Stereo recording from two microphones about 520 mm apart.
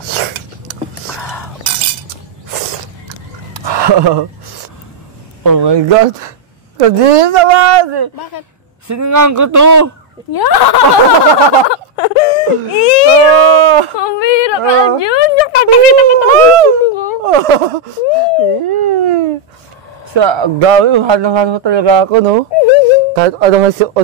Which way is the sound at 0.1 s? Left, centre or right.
Right.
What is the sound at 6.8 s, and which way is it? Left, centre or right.
Speech, right.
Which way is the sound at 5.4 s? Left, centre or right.
Right.